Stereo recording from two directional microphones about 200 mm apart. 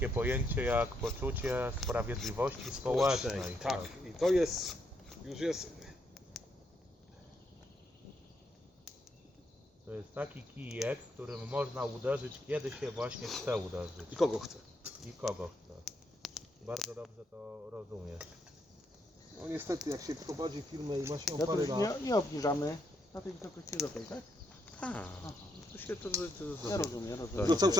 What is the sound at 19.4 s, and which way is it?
Speech, 10° right (ahead or behind).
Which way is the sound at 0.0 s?
10° right (ahead or behind).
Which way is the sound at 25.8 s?
10° left (ahead or behind).